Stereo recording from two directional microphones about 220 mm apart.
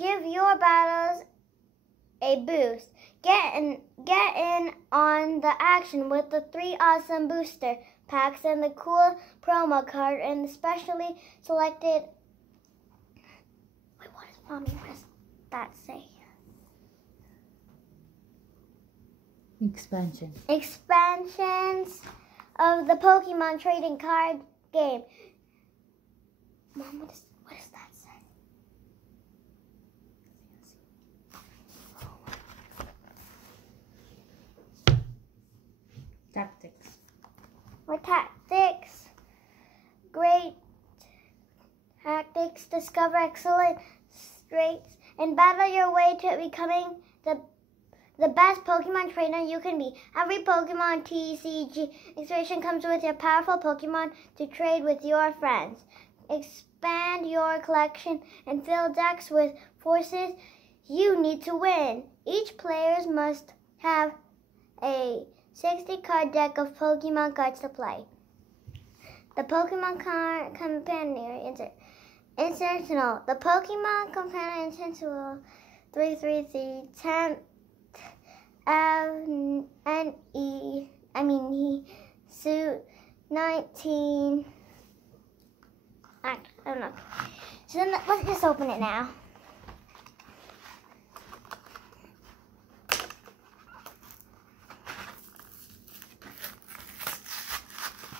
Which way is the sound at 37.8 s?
10° left (ahead or behind).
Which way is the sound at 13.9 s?
5° left (ahead or behind).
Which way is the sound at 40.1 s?
5° left (ahead or behind).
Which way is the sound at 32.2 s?
30° left (ahead or behind).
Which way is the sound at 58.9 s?
5° left (ahead or behind).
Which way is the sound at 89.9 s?
Centre (ahead or behind).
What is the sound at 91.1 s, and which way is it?
Typewriter, centre (ahead or behind).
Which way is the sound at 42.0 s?
5° left (ahead or behind).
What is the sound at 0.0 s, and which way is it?
Child singing, 5° left (ahead or behind).